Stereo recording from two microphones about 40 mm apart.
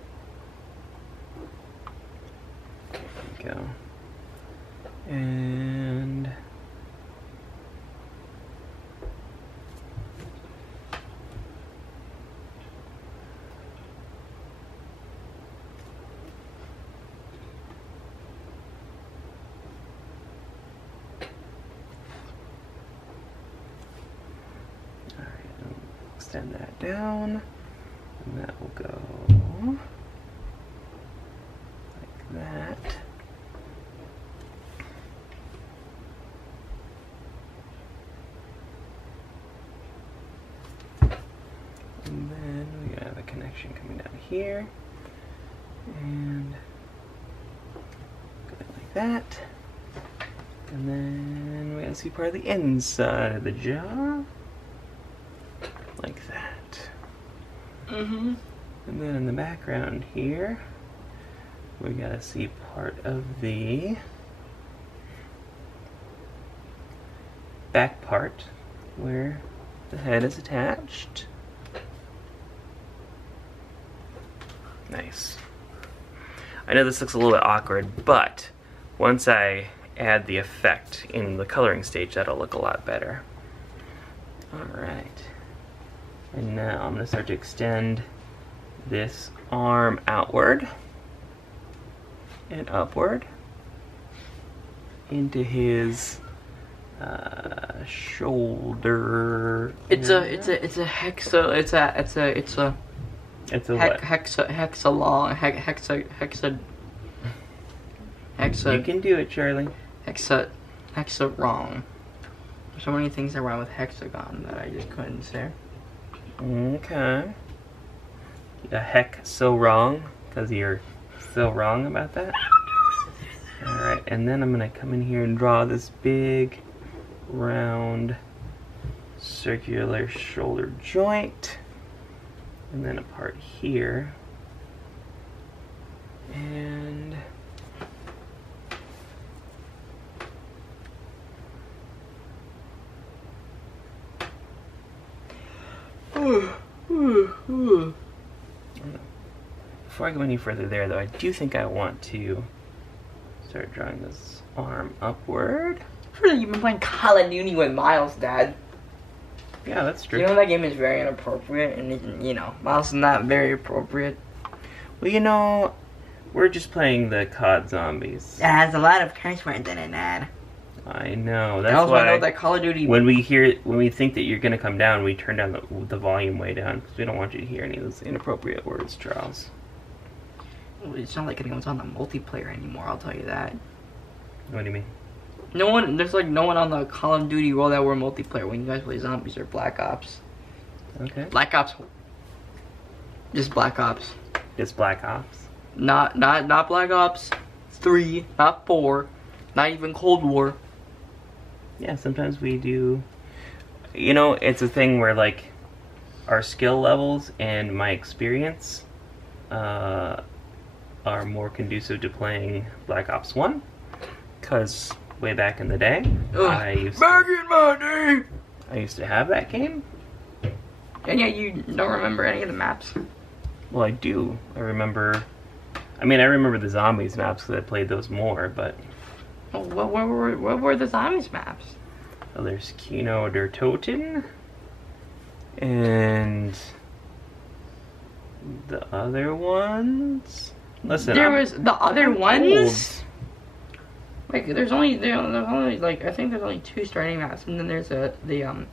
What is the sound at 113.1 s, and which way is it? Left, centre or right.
Speech, left.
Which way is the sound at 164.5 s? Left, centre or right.
Centre.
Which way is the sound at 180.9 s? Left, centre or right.
Centre.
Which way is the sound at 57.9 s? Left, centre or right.
Left.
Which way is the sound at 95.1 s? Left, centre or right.
Centre.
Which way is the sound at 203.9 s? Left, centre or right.
Centre.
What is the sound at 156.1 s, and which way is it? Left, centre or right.
A woman's voice, centre.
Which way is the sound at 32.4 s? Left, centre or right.
Centre.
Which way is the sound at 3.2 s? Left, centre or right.
Centre.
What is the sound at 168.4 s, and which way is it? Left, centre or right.
Speech, centre.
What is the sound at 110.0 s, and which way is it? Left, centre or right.
A woman's voice, centre.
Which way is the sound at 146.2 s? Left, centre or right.
Left.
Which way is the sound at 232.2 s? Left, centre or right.
Centre.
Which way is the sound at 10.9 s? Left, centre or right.
Centre.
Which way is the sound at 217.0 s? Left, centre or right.
Centre.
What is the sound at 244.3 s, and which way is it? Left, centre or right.
A man's voice, centre.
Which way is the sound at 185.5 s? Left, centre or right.
Left.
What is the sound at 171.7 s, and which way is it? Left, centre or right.
Speech, centre.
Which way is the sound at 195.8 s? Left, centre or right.
Left.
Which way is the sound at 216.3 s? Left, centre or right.
Centre.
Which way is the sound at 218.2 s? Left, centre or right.
Centre.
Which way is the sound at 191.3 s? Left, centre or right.
Left.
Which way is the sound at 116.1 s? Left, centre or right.
Centre.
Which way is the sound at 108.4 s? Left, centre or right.
Left.